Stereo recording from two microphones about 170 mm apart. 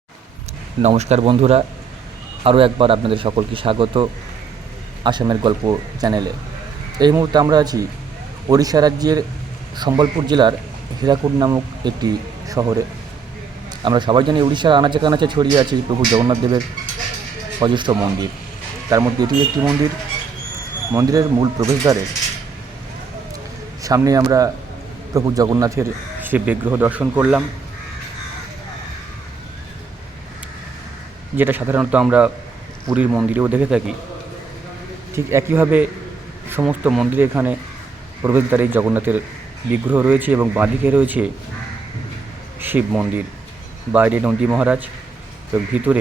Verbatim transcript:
নমস্কার বন্ধুরা, আরও একবার আপনাদের সকলকে স্বাগত আসামের গল্প চ্যানেলে। এই মুহূর্তে আমরা আছি ওড়িশা রাজ্যের সম্বলপুর জেলার হীরাকুদ নামক একটি শহরে। আমরা সবাই জানি উড়িষ্যার আনাচে কানাচে ছড়িয়ে আছে প্রভু জগন্নাথ দেবের অজস্র মন্দির। তার মধ্যে এটি একটি মন্দির। মন্দিরের মূল প্রবেশদ্বারের সামনে আমরা প্রভু জগন্নাথের সে বিগ্রহ দর্শন করলাম, যেটা সাধারণত আমরা পুরীর মন্দিরেও দেখে থাকি। ঠিক একইভাবে সমস্ত মন্দিরে এখানে প্রবেশদ্বারে জগন্নাথের বিগ্রহ রয়েছে এবং বাঁদিকে রয়েছে শিব মন্দির, বাইরে নন্দী মহারাজ এবং ভিতরে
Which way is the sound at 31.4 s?
10° right (ahead or behind).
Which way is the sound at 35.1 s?
15° right (ahead or behind).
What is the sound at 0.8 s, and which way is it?
A man's voice, 40° right (ahead or behind).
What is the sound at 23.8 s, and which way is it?
A man's voice, 20° right (ahead or behind).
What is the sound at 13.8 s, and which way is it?
Speech, 25° right (ahead or behind).